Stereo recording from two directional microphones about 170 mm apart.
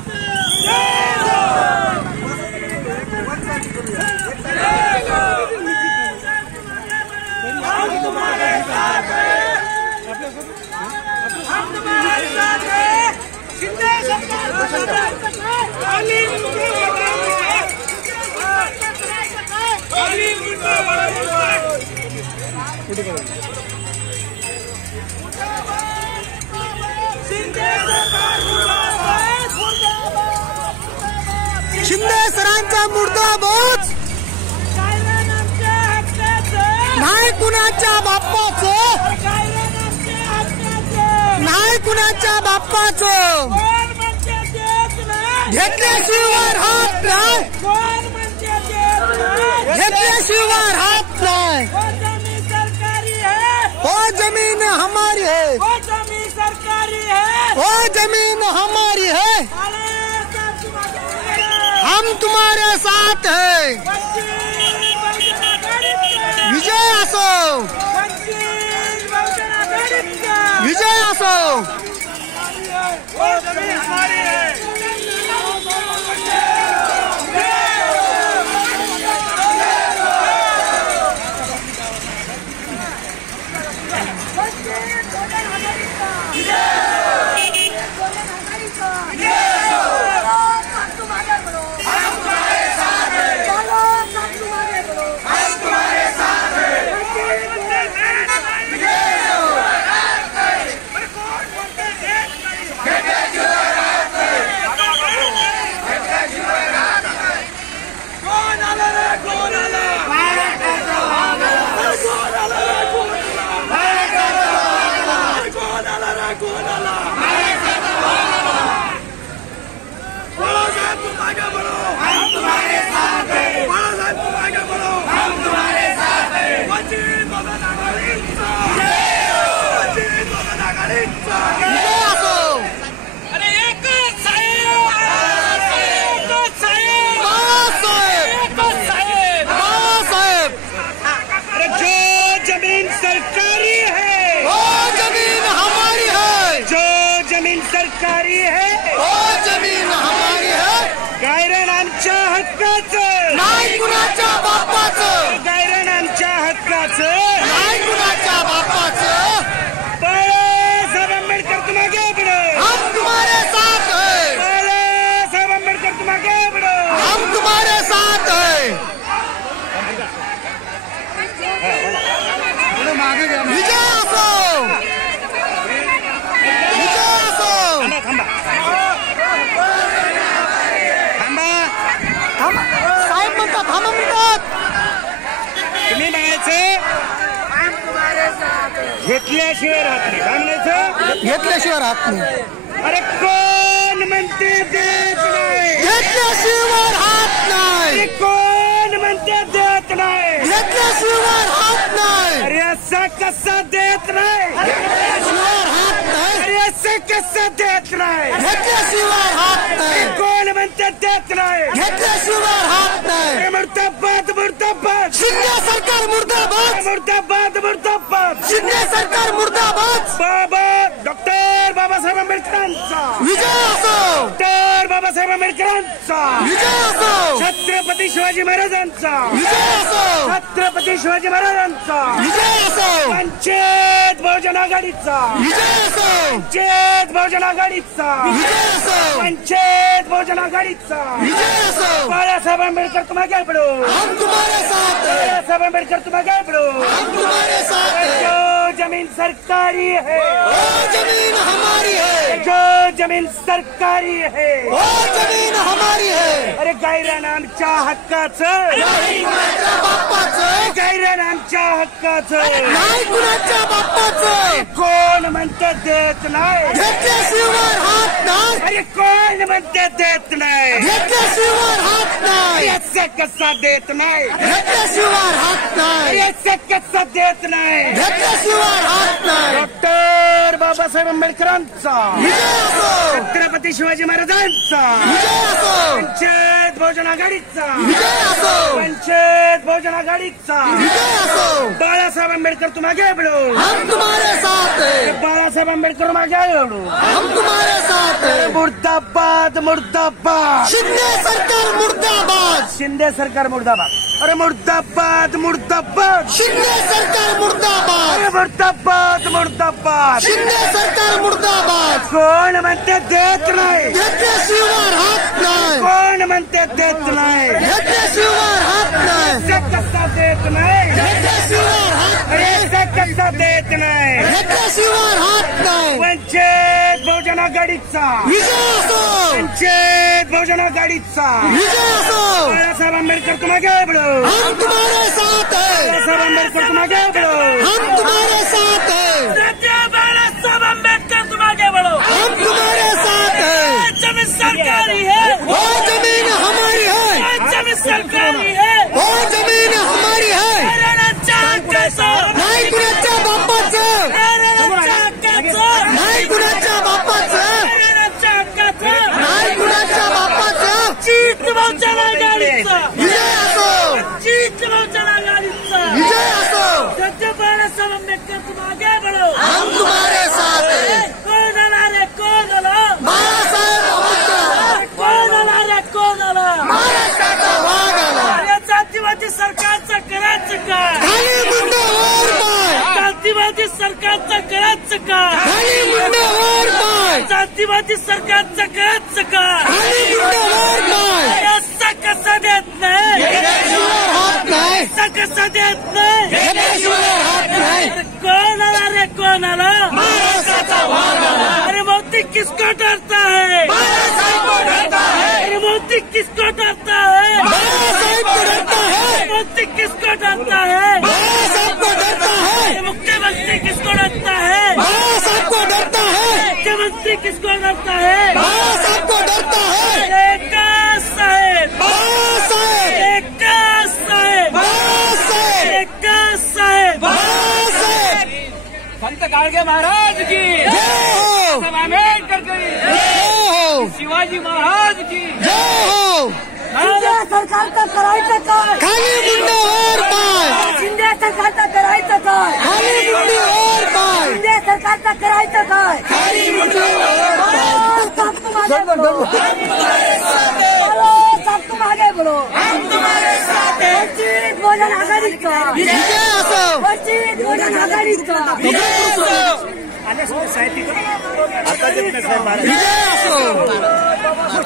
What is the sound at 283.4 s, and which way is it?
A man's voice, 60° right (ahead or behind).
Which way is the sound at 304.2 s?
25° right (ahead or behind).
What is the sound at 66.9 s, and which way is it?
Speech, 5° right (ahead or behind).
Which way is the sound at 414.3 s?
Centre (ahead or behind).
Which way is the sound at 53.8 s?
15° right (ahead or behind).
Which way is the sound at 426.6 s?
Centre (ahead or behind).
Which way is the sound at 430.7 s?
10° right (ahead or behind).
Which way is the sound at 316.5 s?
35° right (ahead or behind).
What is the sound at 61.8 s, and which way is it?
Speech, 5° right (ahead or behind).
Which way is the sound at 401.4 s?
10° right (ahead or behind).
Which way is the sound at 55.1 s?
35° right (ahead or behind).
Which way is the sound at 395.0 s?
10° right (ahead or behind).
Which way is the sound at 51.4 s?
30° right (ahead or behind).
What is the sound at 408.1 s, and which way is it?
Chatter, 10° right (ahead or behind).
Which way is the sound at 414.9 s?
15° right (ahead or behind).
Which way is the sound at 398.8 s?
10° right (ahead or behind).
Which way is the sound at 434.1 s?
5° left (ahead or behind).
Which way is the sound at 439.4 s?
5° right (ahead or behind).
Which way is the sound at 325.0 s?
30° right (ahead or behind).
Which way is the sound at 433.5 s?
5° right (ahead or behind).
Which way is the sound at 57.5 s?
15° right (ahead or behind).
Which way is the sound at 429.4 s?
20° left (ahead or behind).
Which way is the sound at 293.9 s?
35° right (ahead or behind).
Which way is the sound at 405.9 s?
5° right (ahead or behind).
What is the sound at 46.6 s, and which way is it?
Music, 10° right (ahead or behind).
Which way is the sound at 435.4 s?
10° right (ahead or behind).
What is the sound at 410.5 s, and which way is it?
Chatter, 10° right (ahead or behind).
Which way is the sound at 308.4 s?
10° right (ahead or behind).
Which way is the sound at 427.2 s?
15° right (ahead or behind).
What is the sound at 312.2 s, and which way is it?
Speech, 10° right (ahead or behind).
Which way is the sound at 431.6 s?
5° left (ahead or behind).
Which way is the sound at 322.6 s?
45° right (ahead or behind).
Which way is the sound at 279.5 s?
35° right (ahead or behind).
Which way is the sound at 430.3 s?
10° left (ahead or behind).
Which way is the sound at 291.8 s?
60° right (ahead or behind).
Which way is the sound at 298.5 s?
20° right (ahead or behind).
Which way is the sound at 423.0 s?
5° left (ahead or behind).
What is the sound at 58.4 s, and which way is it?
Speech, 40° right (ahead or behind).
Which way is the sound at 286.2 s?
75° right (ahead or behind).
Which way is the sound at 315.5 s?
25° right (ahead or behind).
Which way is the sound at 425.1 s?
15° right (ahead or behind).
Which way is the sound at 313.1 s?
25° right (ahead or behind).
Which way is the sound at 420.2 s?
10° right (ahead or behind).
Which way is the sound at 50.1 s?
10° right (ahead or behind).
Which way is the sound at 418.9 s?
25° right (ahead or behind).